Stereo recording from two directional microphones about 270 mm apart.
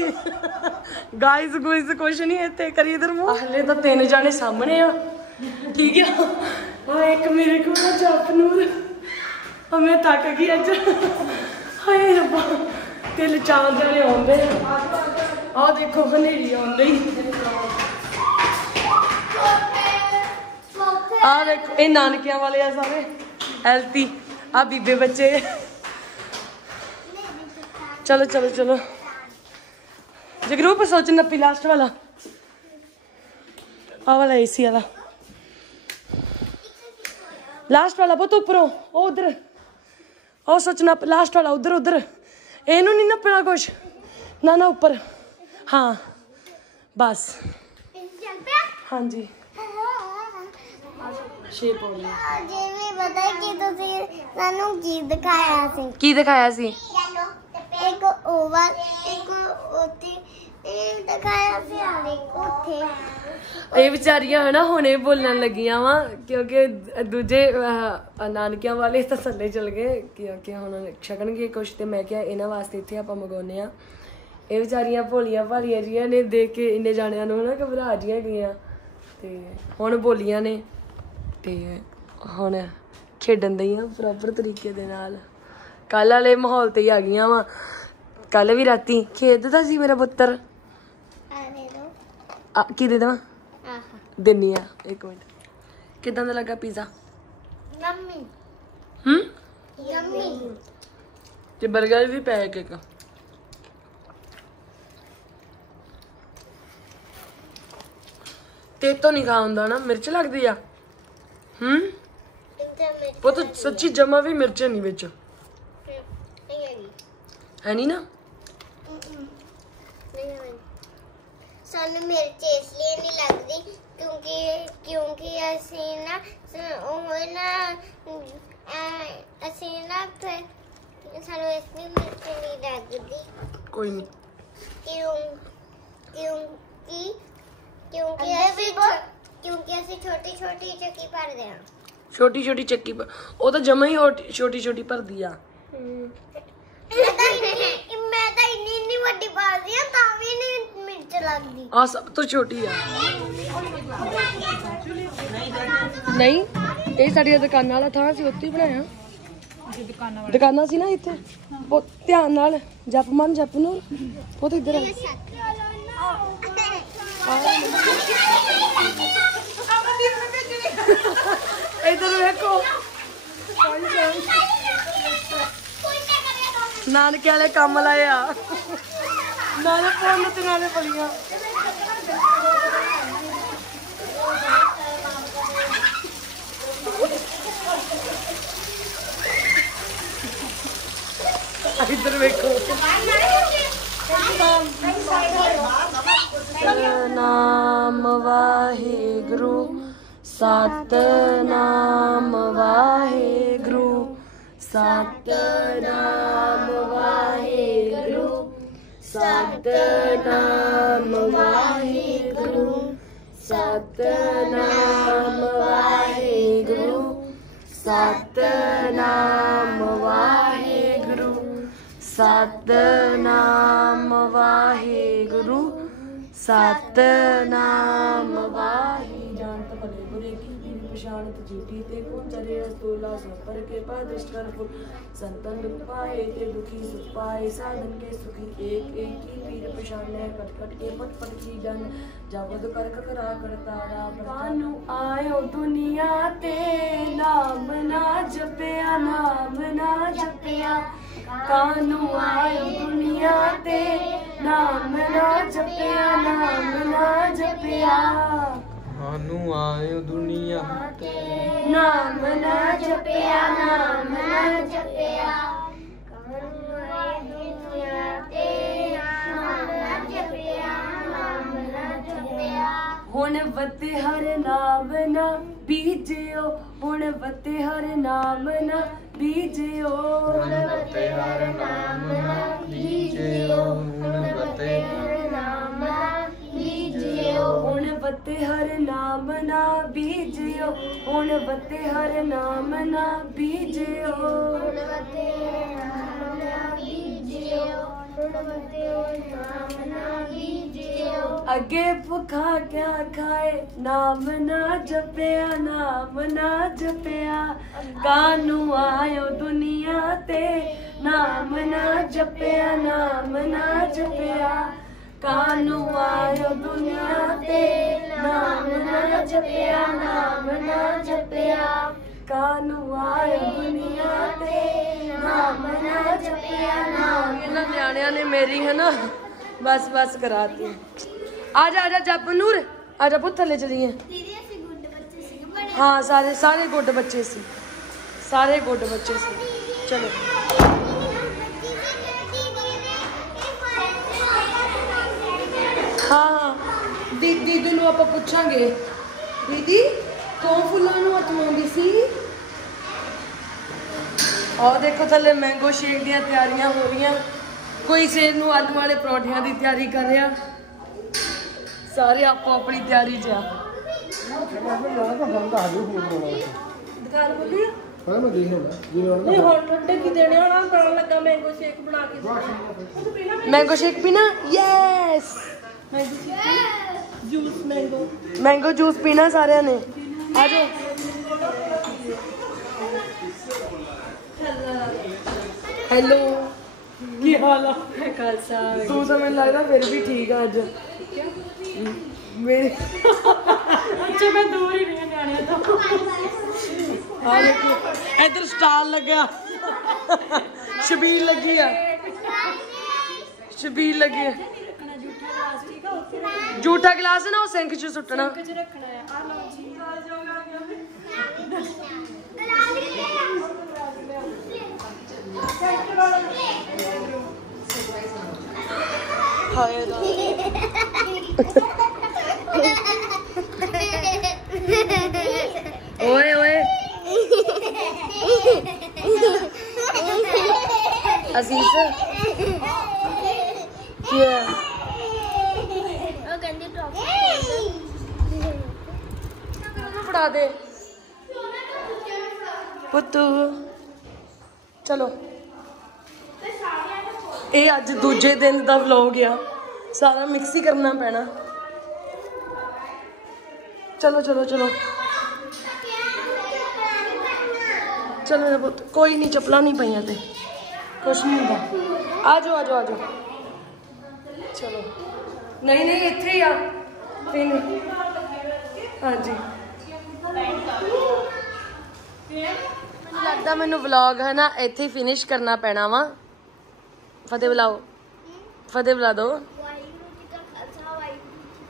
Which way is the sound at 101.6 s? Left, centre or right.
Centre.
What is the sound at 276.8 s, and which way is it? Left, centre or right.
Female singing, centre.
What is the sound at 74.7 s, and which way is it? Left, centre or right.
Speech, centre.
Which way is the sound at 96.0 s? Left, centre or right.
Centre.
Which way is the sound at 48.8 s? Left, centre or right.
Centre.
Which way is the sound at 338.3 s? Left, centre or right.
Centre.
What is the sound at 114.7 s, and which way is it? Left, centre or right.
Speech, centre.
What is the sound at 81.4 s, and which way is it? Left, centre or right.
Speech, right.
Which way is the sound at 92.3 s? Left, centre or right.
Centre.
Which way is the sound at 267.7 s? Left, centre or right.
Centre.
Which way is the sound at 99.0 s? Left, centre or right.
Centre.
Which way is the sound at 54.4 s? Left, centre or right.
Centre.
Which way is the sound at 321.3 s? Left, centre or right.
Centre.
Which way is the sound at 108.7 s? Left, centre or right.
Centre.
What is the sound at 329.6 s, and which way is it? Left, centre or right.
A man's voice, centre.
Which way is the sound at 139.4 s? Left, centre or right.
Centre.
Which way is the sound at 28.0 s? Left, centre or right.
Centre.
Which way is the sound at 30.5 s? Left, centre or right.
Centre.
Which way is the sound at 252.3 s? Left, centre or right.
Centre.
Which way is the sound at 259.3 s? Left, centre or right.
Centre.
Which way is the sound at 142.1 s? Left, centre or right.
Centre.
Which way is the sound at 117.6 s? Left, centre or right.
Centre.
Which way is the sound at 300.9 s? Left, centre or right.
Centre.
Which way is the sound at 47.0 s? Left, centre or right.
Centre.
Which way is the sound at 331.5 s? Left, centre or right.
Centre.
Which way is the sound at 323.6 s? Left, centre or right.
Centre.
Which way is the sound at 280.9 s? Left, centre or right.
Centre.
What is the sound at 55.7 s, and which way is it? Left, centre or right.
A woman's voice, centre.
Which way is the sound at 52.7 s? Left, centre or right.
Centre.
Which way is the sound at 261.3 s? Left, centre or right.
Centre.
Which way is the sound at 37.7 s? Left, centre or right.
Centre.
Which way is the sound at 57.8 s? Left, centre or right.
Centre.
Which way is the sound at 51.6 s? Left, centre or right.
Right.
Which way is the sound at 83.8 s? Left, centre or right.
Centre.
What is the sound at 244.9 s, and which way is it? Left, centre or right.
Child singing, centre.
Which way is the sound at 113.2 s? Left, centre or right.
Centre.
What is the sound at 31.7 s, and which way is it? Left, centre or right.
Speech, centre.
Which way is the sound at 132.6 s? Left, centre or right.
Centre.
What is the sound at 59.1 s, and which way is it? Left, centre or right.
Child singing, left.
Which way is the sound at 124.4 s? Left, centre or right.
Centre.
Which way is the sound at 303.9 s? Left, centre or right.
Centre.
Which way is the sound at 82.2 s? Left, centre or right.
Centre.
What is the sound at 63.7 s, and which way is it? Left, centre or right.
A woman's voice, centre.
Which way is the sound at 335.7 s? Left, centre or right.
Centre.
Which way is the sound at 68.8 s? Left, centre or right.
Centre.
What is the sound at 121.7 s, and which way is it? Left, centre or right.
Child singing, centre.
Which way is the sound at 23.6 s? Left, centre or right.
Centre.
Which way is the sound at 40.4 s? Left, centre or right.
Centre.